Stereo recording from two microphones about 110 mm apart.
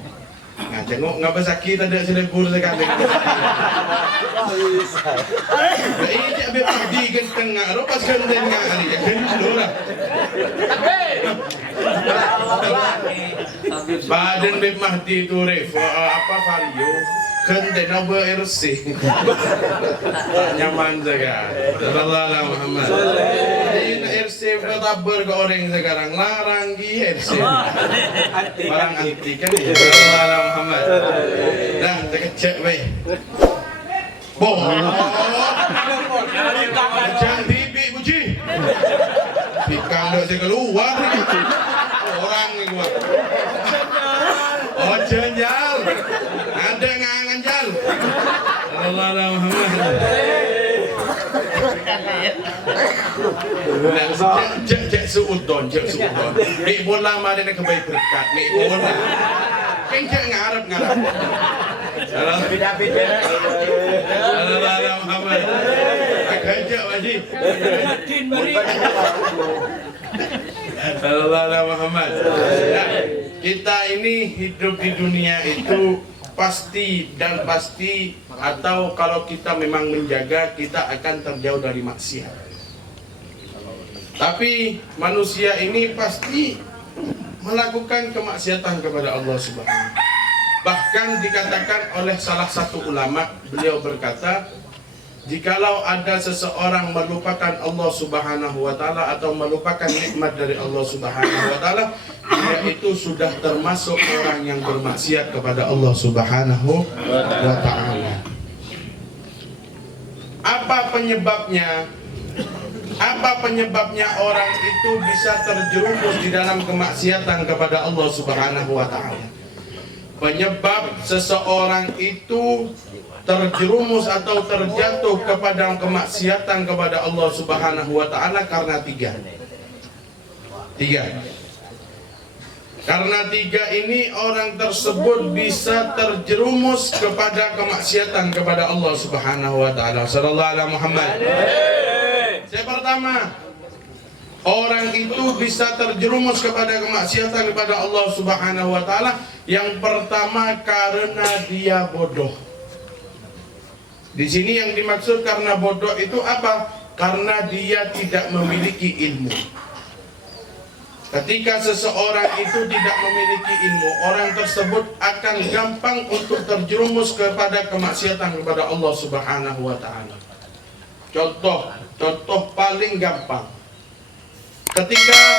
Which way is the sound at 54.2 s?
35° right (ahead or behind).